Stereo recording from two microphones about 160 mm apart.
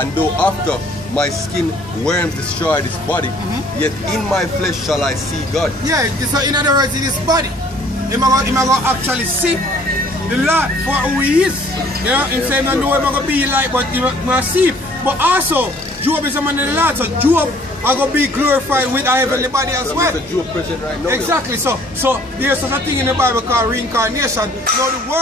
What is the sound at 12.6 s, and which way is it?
Speech, 10° right (ahead or behind).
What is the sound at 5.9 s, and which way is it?
Speech, 20° right (ahead or behind).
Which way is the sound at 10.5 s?
10° right (ahead or behind).